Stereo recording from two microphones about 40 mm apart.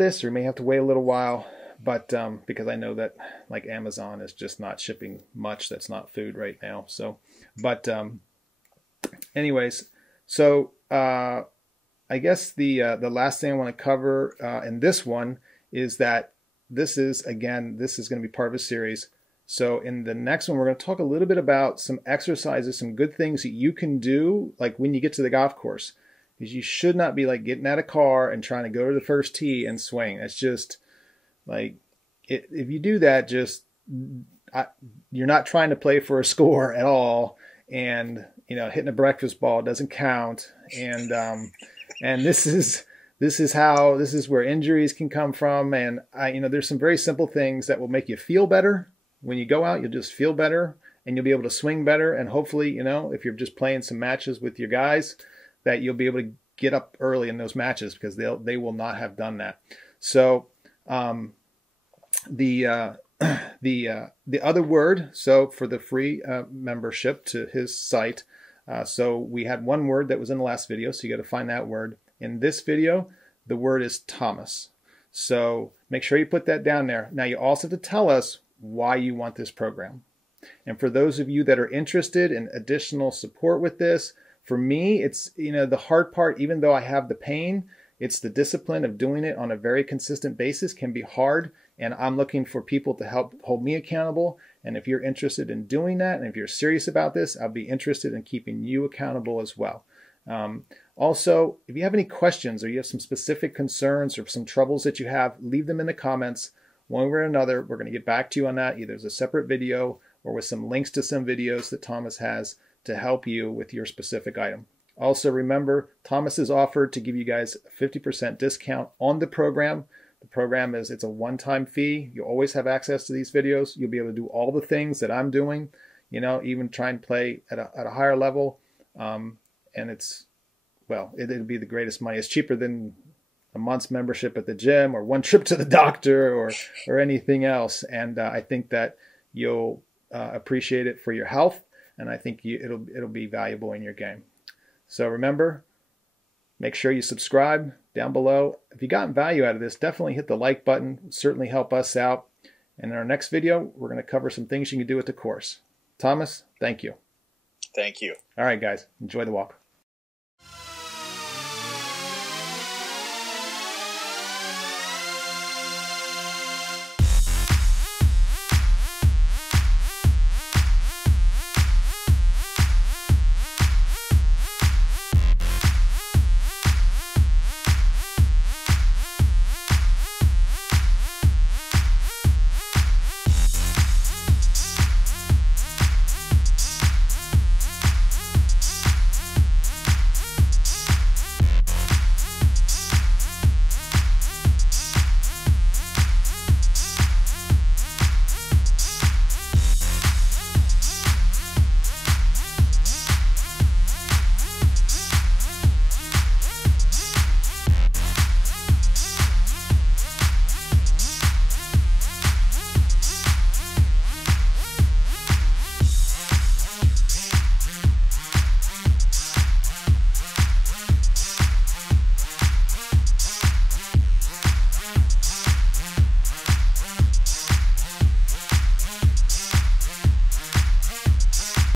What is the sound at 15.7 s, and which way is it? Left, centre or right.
Speech, centre.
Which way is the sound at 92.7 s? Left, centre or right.
Centre.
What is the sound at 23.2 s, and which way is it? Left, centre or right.
Speech, centre.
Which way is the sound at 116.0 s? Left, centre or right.
Centre.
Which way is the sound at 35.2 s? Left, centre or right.
Centre.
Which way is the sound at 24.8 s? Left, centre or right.
Centre.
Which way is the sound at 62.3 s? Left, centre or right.
Centre.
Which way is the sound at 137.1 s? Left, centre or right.
Centre.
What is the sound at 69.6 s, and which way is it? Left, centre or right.
Speech, centre.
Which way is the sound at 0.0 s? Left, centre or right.
Centre.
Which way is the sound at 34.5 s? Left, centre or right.
Centre.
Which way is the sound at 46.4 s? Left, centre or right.
Centre.